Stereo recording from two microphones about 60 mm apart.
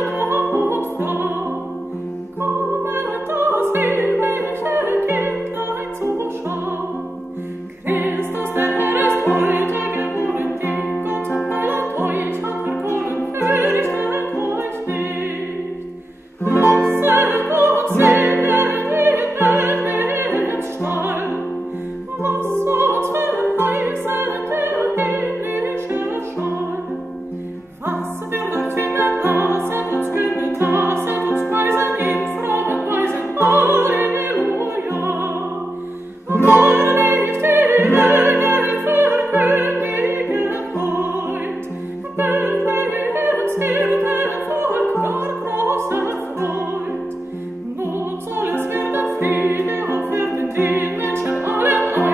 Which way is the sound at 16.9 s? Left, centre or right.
Right.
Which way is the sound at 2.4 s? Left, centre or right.
Right.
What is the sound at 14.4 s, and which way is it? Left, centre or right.
Music, right.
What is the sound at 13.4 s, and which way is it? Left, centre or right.
Opera, right.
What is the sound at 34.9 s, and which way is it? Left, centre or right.
Opera, right.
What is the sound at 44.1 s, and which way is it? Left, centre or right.
Opera, right.